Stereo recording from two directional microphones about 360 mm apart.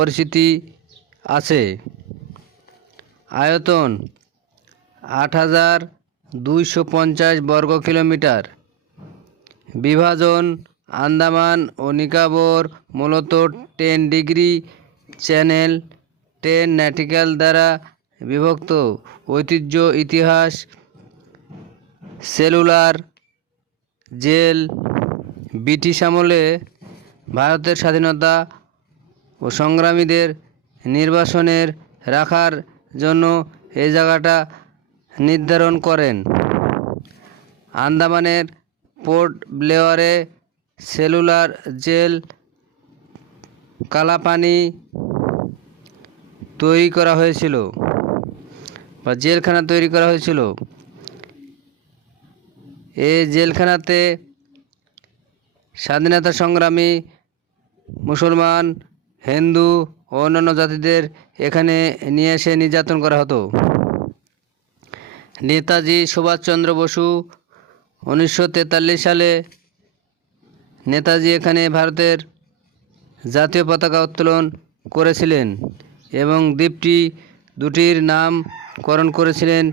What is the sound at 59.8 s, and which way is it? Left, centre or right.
A man's voice, right.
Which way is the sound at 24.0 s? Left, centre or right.
Right.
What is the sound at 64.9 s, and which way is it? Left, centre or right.
A man's voice, right.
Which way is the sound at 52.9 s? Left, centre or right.
Right.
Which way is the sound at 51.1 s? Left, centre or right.
Right.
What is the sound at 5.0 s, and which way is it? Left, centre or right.
Speech, right.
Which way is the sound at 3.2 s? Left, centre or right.
Right.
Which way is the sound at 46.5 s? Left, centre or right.
Right.